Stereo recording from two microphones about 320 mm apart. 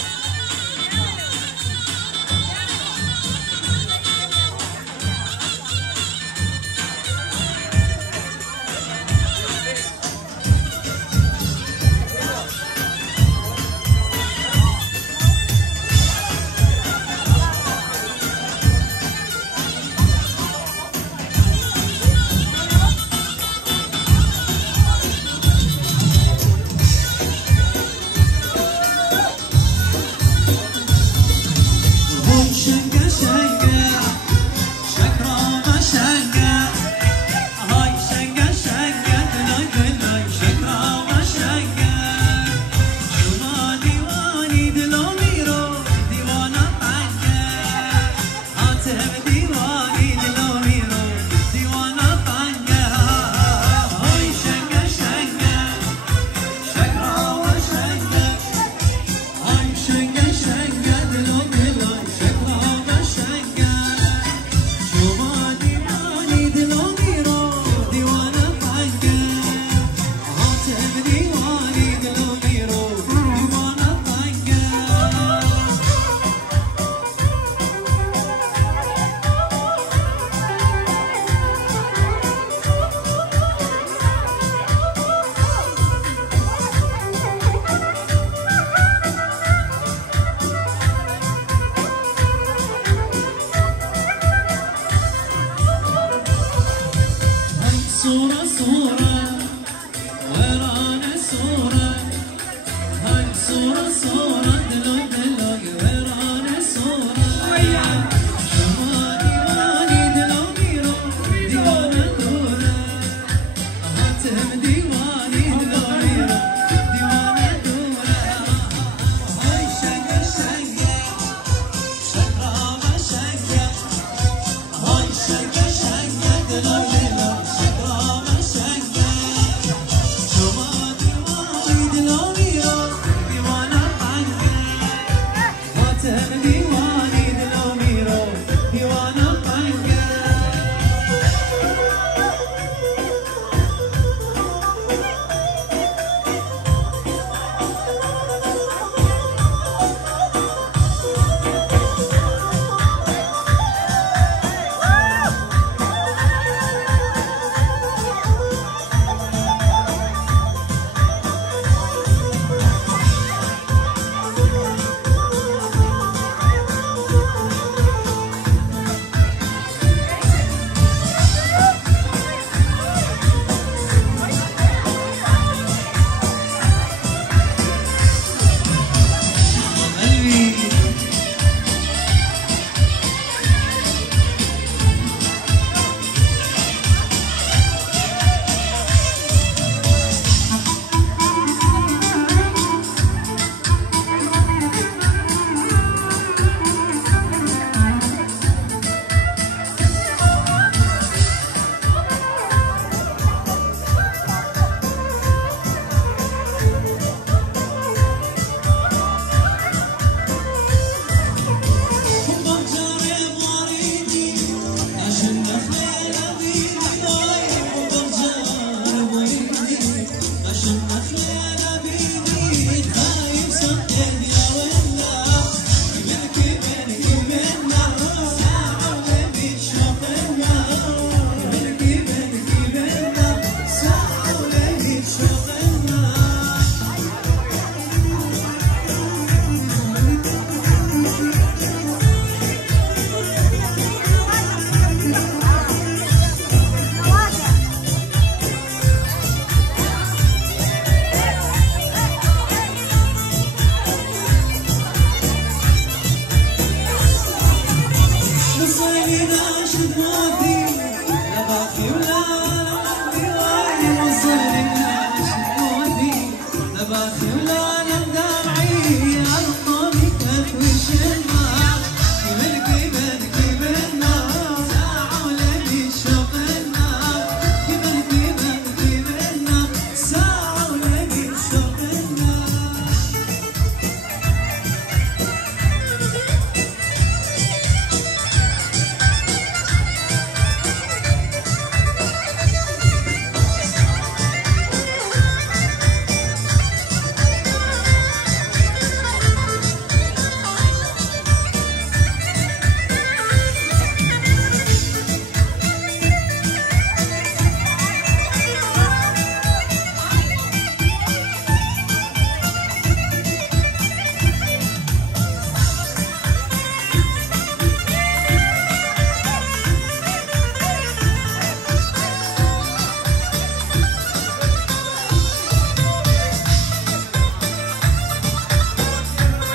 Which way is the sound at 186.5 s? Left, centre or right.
Left.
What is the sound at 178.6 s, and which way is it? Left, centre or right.
Music, centre.